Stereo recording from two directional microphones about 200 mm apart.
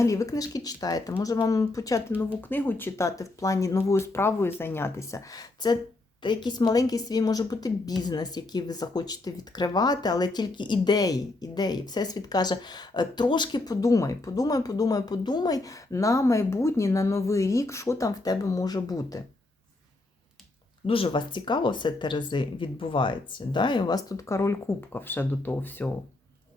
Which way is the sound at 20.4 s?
Centre (ahead or behind).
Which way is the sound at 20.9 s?
25° left (ahead or behind).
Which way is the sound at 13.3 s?
25° left (ahead or behind).